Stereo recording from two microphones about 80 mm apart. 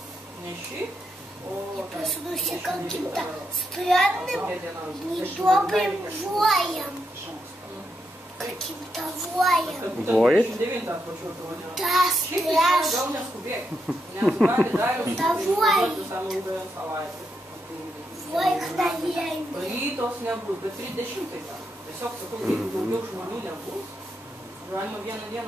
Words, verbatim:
Я проснусь каким-то странным, недобрым воем. Каким-то воем. Воет? Да, страшно. Да, вой. Вой, наверное. Rytos nebus, bet trisdešimtai ten. Tiesiog sakau, jeigu daugiau žmonių nebus, galima vieną dieną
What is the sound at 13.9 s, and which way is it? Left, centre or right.
A child's voice, centre.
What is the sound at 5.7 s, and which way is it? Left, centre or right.
A child's voice, centre.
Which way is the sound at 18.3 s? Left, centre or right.
Centre.